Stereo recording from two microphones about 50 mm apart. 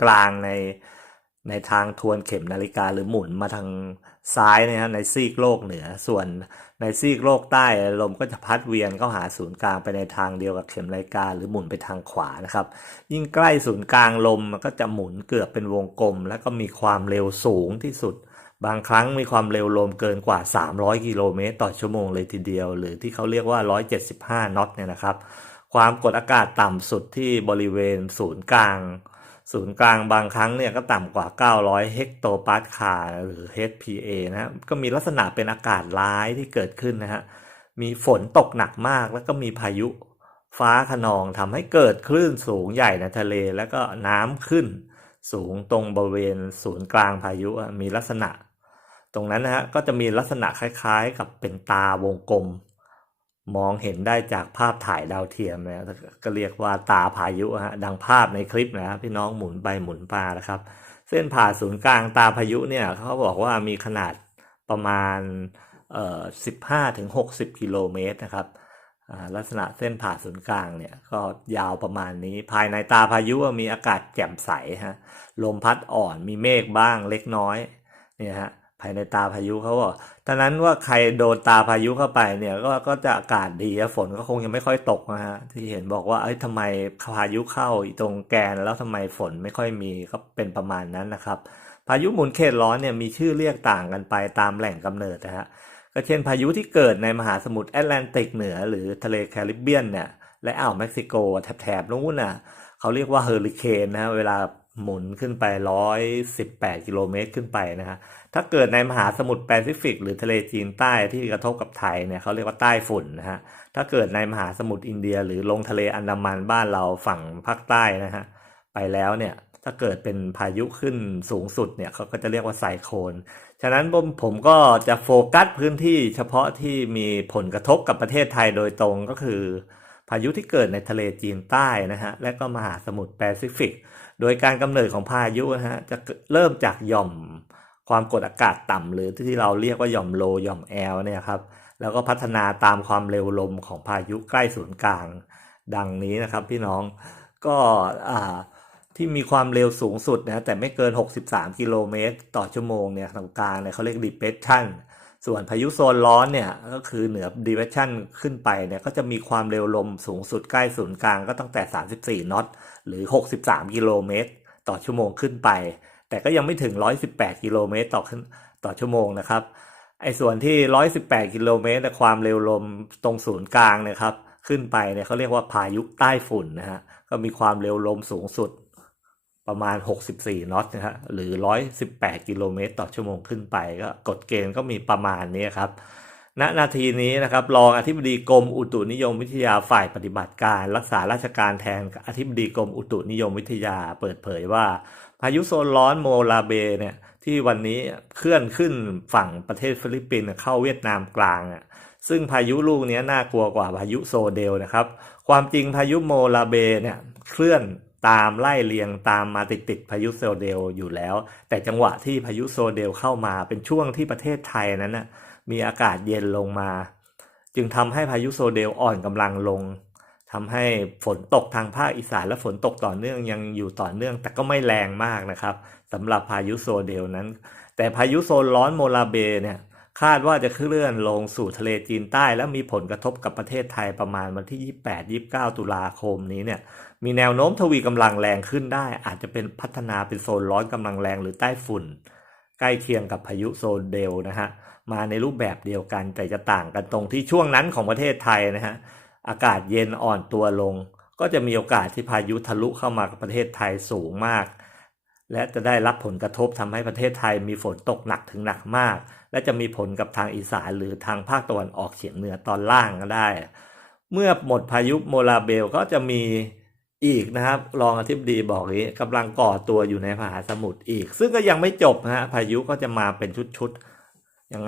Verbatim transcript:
กลางในในทางทวนเข็มนาฬิกาหรือหมุนมาทางซ้ายนะฮะในซีกโลกเหนือส่วนในซีกโลกใต้ลมก็จะพัดเวียนเข้าหาศูนย์กลางไปในทางเดียวกับเข็มนาฬิกาหรือหมุนไปทางขวานะครับยิ่งใกล้ศูนย์กลางลมมันก็จะหมุนเกือบเป็นวงกลมแล้วก็มีความเร็วสูงที่สุดบางครั้งมีความเร็วลมเกินกว่าสามร้อยกิโลเมตรต่อชั่วโมงเลยทีเดียวหรือที่เขาเรียกว่าหนึ่งร้อยเจ็ดสิบห้าน็อตเนี่ยนะครับความกดอากาศต่ำสุดที่บริเวณศูนย์กลางศูนย์กลางบางครั้งเนี่ยก็ต่ำกว่าเก้าร้อยเฮกโตปาสคาลหรือ เอช พี เอ นะก็มีลักษณะเป็นอากาศร้ายที่เกิดขึ้นนะฮะมีฝนตกหนักมากแล้วก็มีพายุฟ้าคะนองทำให้เกิดคลื่นสูงใหญ่ในทะเลแล้วก็น้ำขึ้นสูงตรงบริเวณศูนย์กลางพายุมีลักษณะตรงนั้นนะฮะก็จะมีลักษณะคล้ายๆกับเป็นตาวงกลมมองเห็นได้จากภาพถ่ายดาวเทียมนะก็เรียกว่าตาพายุฮะดังภาพในคลิปนะพี่น้องหมุนไปหมุนมานะครับเส้นผ่าศูนย์กลางตาพายุเนี่ยเขาบอกว่ามีขนาดประมาณเอ่อสิบห้าถึงหกสิบกิโลเมตรนะครับลักษณะเส้นผ่าศูนย์กลางเนี่ยก็ยาวประมาณนี้ภายในตาพายุมีอากาศแจ่มใสฮะลมพัดอ่อนมีเมฆบ้างเล็กน้อยเนี่ยฮะภายในตาพายุเขาบอกดังนั้นว่าใครโดนตาพายุเข้าไปเนี่ยก็ก็จะอากาศดีฝนก็คงยังไม่ค่อยตกนะฮะที่เห็นบอกว่าเอ้ยทำไมพายุเข้าตรงแกนแล้วทำไมฝนไม่ค่อยมีก็เป็นประมาณนั้นนะครับพายุหมุนเขตร้อนเนี่ยมีชื่อเรียกต่างกันไปตามแหล่งกำเนิดนะฮะก็เช่นพายุที่เกิดในมหาสมุทรแอตแลนติกเหนือหรือทะเลแคริบเบียนเนี่ยและอ่าวเม็กซิโกแถบๆนู้นน่ะเขาเรียกว่าเฮอริเคนนะเวลาหมุนขึ้นไปหนึ่งร้อยสิบแปดกิโลเมตรขึ้นไปนะฮะถ้าเกิดในมหาสมุทรแปซิฟิกหรือทะเลจีนใต้ที่กระทบกับไทยเนี่ยเขาเรียกว่าใต้ฝุ่นนะฮะถ้าเกิดในมหาสมุทรอินเดียหรือลงทะเลอันดามันบ้านเราฝั่งภาคใต้นะฮะไปแล้วเนี่ยถ้าเกิดเป็นพายุขึ้นสูงสุดเนี่ยเขาก็จะเรียกว่าไซโคลนฉะนั้นผมผมก็จะโฟกัสพื้นที่เฉพาะที่มีผลกระทบกับประเทศไทยโดยตรงก็คือพายุที่เกิดในทะเลจีนใต้นะฮะและก็มหาสมุทรแปซิฟิกโดยการกำเนิดของพายุนะฮะจะเริ่มจากหย่อมความกดอากาศต่ำหรือที่เราเรียกว่าหย่อมโลหย่อมแอลเนี่ยครับแล้วก็พัฒนาตามความเร็วลมของพายุใกล้ศูนย์กลางดังนี้นะครับพี่น้องก็อ่าที่มีความเร็วสูงสุดนะแต่ไม่เกินหกสิบสามกิโลเมตรต่อชั่วโมงเนี่ยตรงกลางเนี่ยเขาเรียก depression ส่วนพายุโซนร้อนเนี่ยก็คือเหนือ depression ขึ้นไปเนี่ยก็จะมีความเร็วลมสูงสุดใกล้ศูนย์กลางก็ตั้งแต่สามสิบสี่น็อตหรือหกสิบสามกิโลเมตรต่อชั่วโมงขึ้นไปแต่ก็ยังไม่ถึงหนึ่งร้อยสิบแปดกิโลเมตรต่อขึ้นต่อชั่วโมงนะครับไอ้ส่วนที่หนึ่งร้อยสิบแปดกิโลเมตรความเร็วลมตรงศูนย์กลางเนี่ยครับขึ้นไปเนี่ยเขาเรียกว่าพายุใต้ฝุ่นนะฮะก็มีความเร็วลมสูงสุดประมาณหกสิบสี่น็อตนะฮะหรือหนึ่งร้อยสิบแปดกิโลเมตรต่อชั่วโมงขึ้นไปก็กฎเกณฑ์ก็มีประมาณนี้ครับณนาทีนี้นะครับรองอธิบดีกรมอุตุนิยมวิทยาฝ่ายปฏิบัติการรักษาราชการแทนอธิบดีกรมอุตุนิยมวิทยาเปิดเผยว่าพายุโซนร้อนโมราเบเนี่ยที่วันนี้เคลื่อนขึ้นฝั่งประเทศฟิลิปปินส์เข้าเวียดนามกลางซึ่งพายุลูกนี้น่ากลัวกว่าพายุโซเดลนะครับความจริงพายุโมราเบเนี่ยเคลื่อนตามไล่เรียงตามมาติดติดพายุโซเดลอยู่แล้วแต่จังหวะที่พายุโซเดลเข้ามาเป็นช่วงที่ประเทศไทยนั้นนะมีอากาศเย็นลงมาจึงทำให้พายุโซเดลอ่อนกำลังลงทำให้ฝนตกทางภาคอีสานและฝนตกต่อเนื่องยังอยู่ต่อเนื่องแต่ก็ไม่แรงมากนะครับสำหรับพายุโซเดลนั้นแต่พายุโซนร้อนโมราเบเนี่ยคาดว่าจะเคลื่อนลงสู่ทะเลจีนใต้และมีผลกระทบกับประเทศไทยประมาณวันที่ยี่สิบแปด ยี่สิบเก้าตุลาคมนี้เนี่ยมีแนวโน้มทวีกำลังแรงขึ้นได้อาจจะเป็นพัฒนาเป็นโซนร้อนกำลังแรงหรือใต้ฝุ่นใกล้เคียงกับพายุโซเดลนะฮะมาในรูปแบบเดียวกันแต่จะต่างกันตรงที่ช่วงนั้นของประเทศไทยนะฮะอากาศเย็นอ่อนตัวลงก็จะมีโอกาสที่พายุทะลุเข้ามากับประเทศไทยสูงมากและจะได้รับผลกระทบทำให้ประเทศไทยมีฝนตกหนักถึงหนักมากและจะมีผลกับทางอีสานหรือทางภาคตะวันออกเฉียงเหนือตอนล่างก็ได้เมื่อหมดพายุโมราเบลก็จะมีอีกนะครับรองอธิบดีบอกนี้กำลังก่อตัวอยู่ในมหาสมุทรอีกซึ่งก็ยังไม่จบนะฮะพายุก็จะมาเป็นชุดๆ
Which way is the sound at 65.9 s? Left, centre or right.
Left.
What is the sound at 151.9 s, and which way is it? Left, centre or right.
Speech, left.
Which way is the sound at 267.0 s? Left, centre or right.
Left.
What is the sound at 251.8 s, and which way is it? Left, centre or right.
Speech, left.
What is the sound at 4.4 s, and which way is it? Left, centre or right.
Speech, left.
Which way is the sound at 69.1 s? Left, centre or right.
Left.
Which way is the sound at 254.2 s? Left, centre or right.
Left.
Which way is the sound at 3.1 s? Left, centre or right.
Left.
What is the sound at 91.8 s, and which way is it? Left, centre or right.
Speech, left.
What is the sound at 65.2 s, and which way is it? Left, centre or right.
Speech, centre.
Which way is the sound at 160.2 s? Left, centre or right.
Left.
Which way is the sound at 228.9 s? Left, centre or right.
Left.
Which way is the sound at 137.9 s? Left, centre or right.
Left.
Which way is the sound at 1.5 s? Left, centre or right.
Left.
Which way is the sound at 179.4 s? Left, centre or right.
Left.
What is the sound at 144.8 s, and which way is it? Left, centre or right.
Speech, left.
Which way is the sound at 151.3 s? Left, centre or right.
Left.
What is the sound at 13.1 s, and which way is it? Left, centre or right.
Speech, left.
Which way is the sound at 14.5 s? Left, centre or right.
Left.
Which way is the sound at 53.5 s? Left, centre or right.
Left.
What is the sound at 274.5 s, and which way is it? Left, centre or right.
Speech, left.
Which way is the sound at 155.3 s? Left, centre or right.
Left.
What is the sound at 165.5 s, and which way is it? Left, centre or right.
Speech, left.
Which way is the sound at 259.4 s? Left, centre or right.
Left.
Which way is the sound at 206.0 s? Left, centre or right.
Left.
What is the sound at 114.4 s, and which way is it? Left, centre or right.
Speech, left.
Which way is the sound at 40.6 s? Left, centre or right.
Left.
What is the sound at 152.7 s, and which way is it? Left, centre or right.
Speech, left.